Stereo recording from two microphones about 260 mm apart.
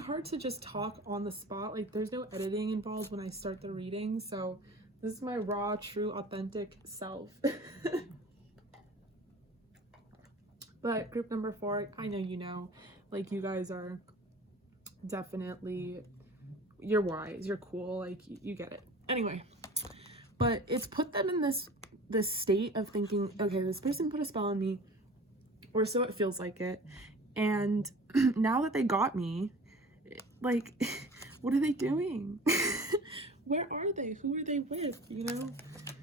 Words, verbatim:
hard to just talk on the spot. Like, there's no editing involved when I start the reading, so this is my raw, true, authentic self. But group number four, I know you know, like, you guys are definitely, you're wise, you're cool, like, you, you get it. Anyway, but it's put them in this this state of thinking, okay, this person put a spell on me, or so it feels like it, and now that they got me, like, what are they doing? Where are they? Who are they with? You know?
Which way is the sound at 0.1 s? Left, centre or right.
Right.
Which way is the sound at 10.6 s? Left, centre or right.
Centre.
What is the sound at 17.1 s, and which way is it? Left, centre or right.
Speech, centre.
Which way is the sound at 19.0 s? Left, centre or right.
Right.